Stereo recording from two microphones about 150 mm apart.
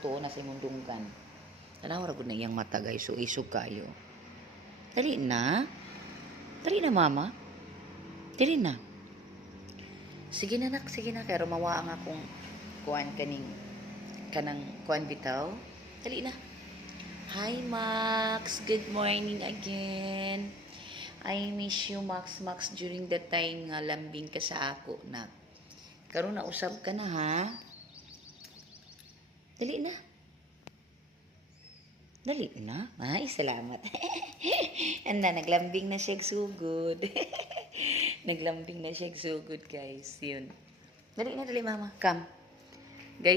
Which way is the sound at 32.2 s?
45° right (ahead or behind).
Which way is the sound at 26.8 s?
40° right (ahead or behind).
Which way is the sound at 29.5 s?
50° right (ahead or behind).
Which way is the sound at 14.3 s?
30° right (ahead or behind).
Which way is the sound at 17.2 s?
30° right (ahead or behind).